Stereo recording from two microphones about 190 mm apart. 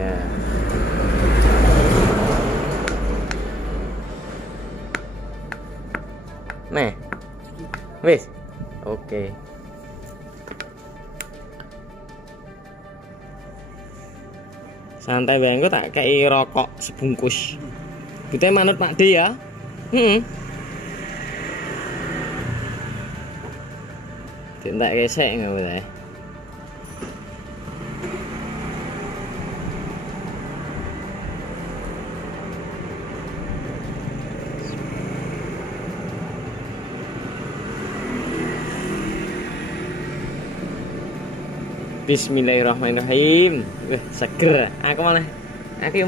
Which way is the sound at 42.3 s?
35° left (ahead or behind).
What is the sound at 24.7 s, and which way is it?
Speech, 40° left (ahead or behind).